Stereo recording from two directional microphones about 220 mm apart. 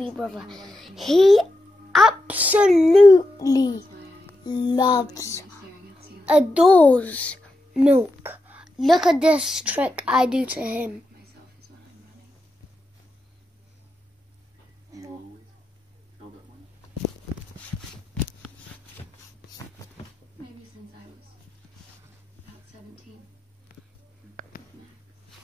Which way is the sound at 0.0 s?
Centre (ahead or behind).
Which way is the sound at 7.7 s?
5° right (ahead or behind).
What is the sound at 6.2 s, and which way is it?
A child's voice, 5° right (ahead or behind).